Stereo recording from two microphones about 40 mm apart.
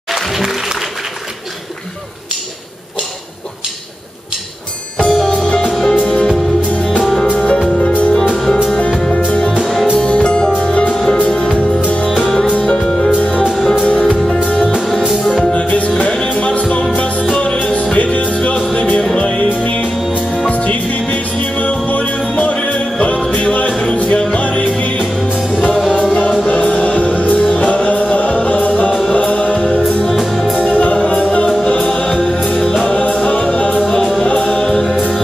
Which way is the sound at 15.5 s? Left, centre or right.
Left.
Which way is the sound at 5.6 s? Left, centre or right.
Centre.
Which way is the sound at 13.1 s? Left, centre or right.
Left.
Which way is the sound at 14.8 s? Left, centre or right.
Centre.